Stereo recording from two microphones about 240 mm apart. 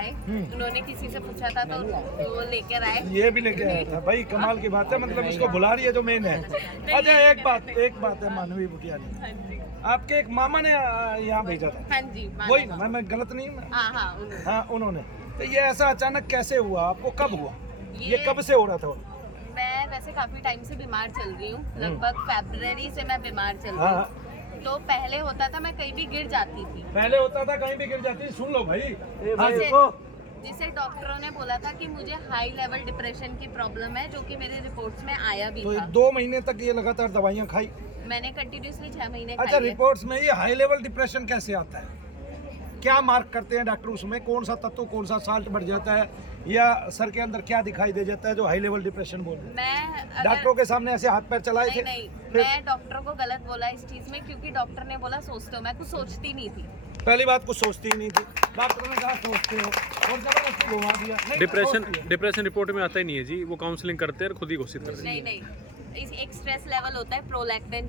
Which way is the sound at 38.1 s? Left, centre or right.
Centre.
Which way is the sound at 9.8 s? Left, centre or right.
Centre.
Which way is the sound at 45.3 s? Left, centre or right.
Centre.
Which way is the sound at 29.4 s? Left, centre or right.
Centre.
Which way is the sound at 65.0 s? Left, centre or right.
Right.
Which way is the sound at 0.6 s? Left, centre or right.
Centre.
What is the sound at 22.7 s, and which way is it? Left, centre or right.
Speech, right.